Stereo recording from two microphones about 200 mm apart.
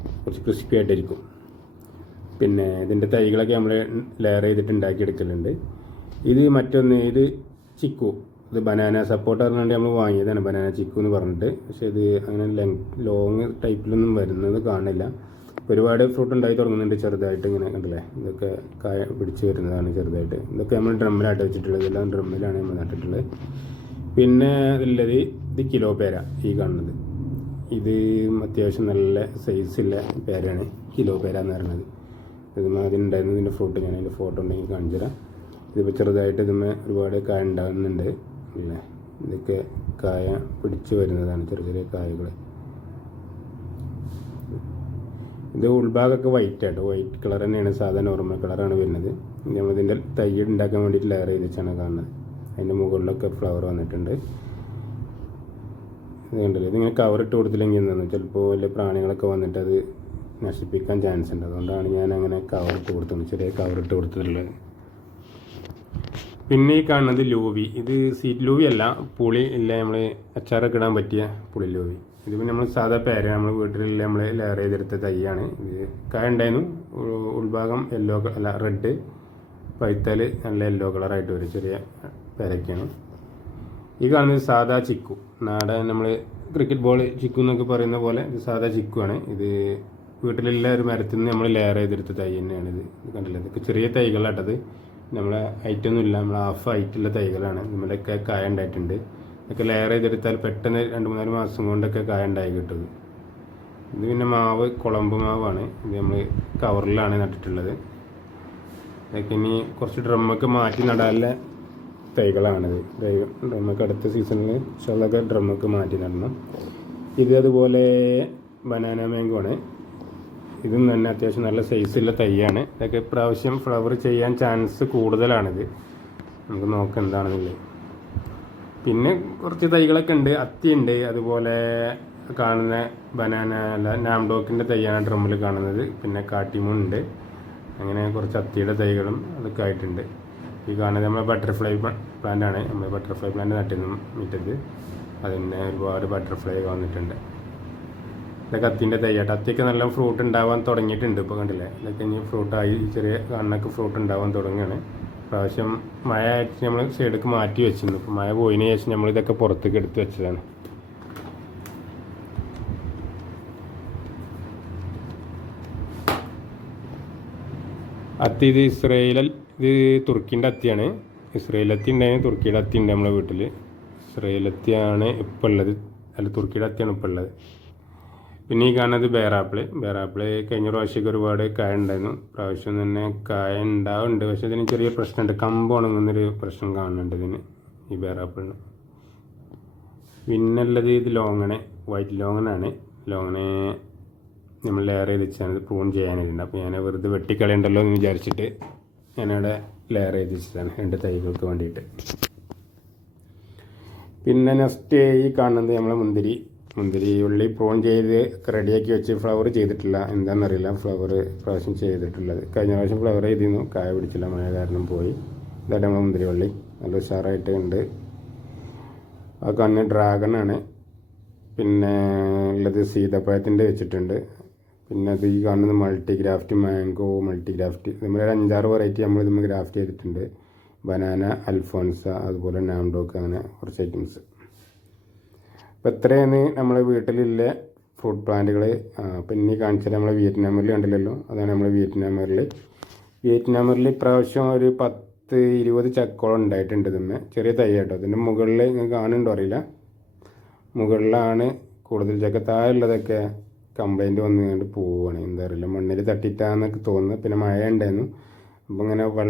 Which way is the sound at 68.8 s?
35° left (ahead or behind).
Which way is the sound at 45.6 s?
15° left (ahead or behind).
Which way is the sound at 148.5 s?
20° left (ahead or behind).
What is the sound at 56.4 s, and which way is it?
A man's voice, 20° left (ahead or behind).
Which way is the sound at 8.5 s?
20° left (ahead or behind).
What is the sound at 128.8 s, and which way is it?
Speech, 20° left (ahead or behind).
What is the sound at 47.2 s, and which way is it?
A man's voice, 20° left (ahead or behind).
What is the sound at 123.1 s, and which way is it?
A man's voice, 25° left (ahead or behind).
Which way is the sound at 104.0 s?
25° left (ahead or behind).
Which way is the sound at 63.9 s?
30° left (ahead or behind).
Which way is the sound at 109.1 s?
20° left (ahead or behind).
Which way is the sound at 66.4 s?
15° left (ahead or behind).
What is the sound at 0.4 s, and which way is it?
Speech, 25° left (ahead or behind).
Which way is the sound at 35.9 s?
20° left (ahead or behind).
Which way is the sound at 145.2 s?
20° left (ahead or behind).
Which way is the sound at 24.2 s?
25° left (ahead or behind).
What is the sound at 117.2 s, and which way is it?
Speech, 20° left (ahead or behind).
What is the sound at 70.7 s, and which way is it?
Speech, 25° left (ahead or behind).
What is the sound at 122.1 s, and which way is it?
Speech, 35° left (ahead or behind).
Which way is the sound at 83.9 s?
20° left (ahead or behind).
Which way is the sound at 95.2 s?
30° left (ahead or behind).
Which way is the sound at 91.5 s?
35° left (ahead or behind).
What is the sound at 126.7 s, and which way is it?
A man's voice, 15° left (ahead or behind).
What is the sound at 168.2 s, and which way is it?
Speech, 35° left (ahead or behind).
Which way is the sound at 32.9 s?
20° left (ahead or behind).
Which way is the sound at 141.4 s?
20° left (ahead or behind).